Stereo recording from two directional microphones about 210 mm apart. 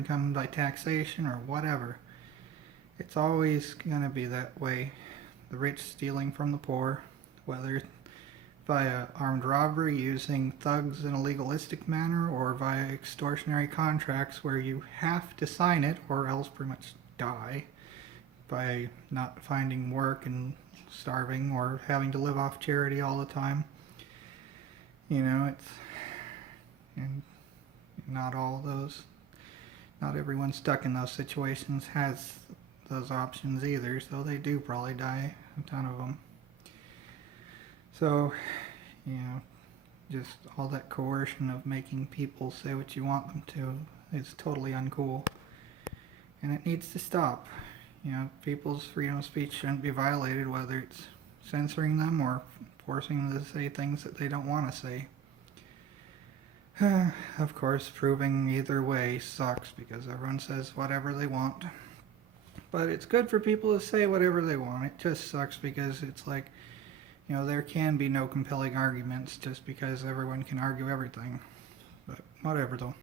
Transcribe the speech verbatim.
income by taxation or whatever. It's always going to be that way. The rich stealing from the poor, whether via armed robbery using thugs in a legalistic manner or via extortionary contracts where you have to sign it or else pretty much die by not finding work and starving or having to live off charity all the time. You know, it's and not all those, not everyone stuck in those situations has those options either, so they do probably die, a ton of them. So, you know, just all that coercion of making people say what you want them to is totally uncool. And it needs to stop. You know, people's freedom of speech shouldn't be violated, whether it's censoring them or forcing them to say things that they don't want to say. Of course, proving either way sucks because everyone says whatever they want. But it's good for people to say whatever they want. It just sucks because it's like, you know, there can be no compelling arguments just because everyone can argue everything. But whatever though.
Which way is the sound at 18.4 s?
25° right (ahead or behind).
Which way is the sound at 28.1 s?
25° right (ahead or behind).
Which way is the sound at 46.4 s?
25° right (ahead or behind).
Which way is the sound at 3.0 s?
25° right (ahead or behind).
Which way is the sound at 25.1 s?
25° right (ahead or behind).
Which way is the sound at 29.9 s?
30° right (ahead or behind).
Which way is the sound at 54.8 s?
25° right (ahead or behind).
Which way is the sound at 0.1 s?
25° right (ahead or behind).